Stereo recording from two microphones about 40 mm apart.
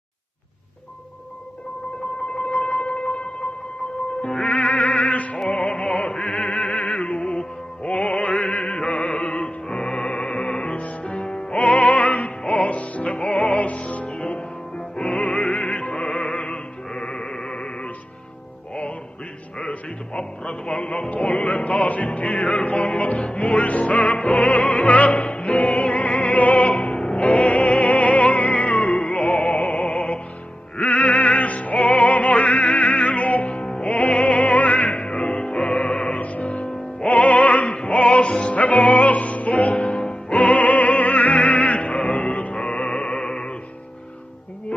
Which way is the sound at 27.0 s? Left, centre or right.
Left.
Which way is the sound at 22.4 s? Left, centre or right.
Left.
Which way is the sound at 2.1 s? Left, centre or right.
Left.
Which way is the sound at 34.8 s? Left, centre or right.
Left.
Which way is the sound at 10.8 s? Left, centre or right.
Left.